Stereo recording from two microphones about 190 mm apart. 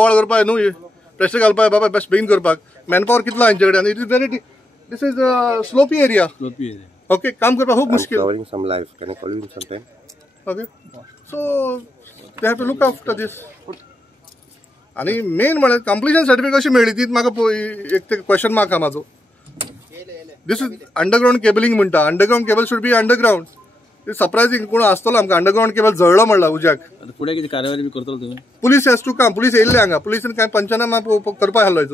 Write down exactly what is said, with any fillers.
करपाक न्हू प्रेशर घालपाक बाबा बेस्ट बेगीन करपाक मॅनपावर कितलो हांचे कडेन it is very this is sloppy area sloppy area okay काम करपाक खूब मुश्किल covering some life can I call you in some time okay so they have to look after this आनी मेन म्हळ्यार कंप्लीशन सर्टिफिकेट कशी मेळ्ळी ती म्हाका एक ते क्वेश्चन मार्क आहा म्हाजो दिस इज अंडरग्राउंड केबलिंग म्हणटा underground cable should be underground it's surprising कोण आसतलो आमकां अंडरग्राउंड केबल जळलो म्हणला उज्याक फुडें कितें कार्यवाही करतलो तुमी police has to come police येयल्ले हांगा पुलिसान कांय पंचनामा करपाक हाडलो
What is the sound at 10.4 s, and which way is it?
Speech, 10° left (ahead or behind).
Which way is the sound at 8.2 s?
30° right (ahead or behind).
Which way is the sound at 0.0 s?
5° left (ahead or behind).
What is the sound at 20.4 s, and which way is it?
Speech, 5° left (ahead or behind).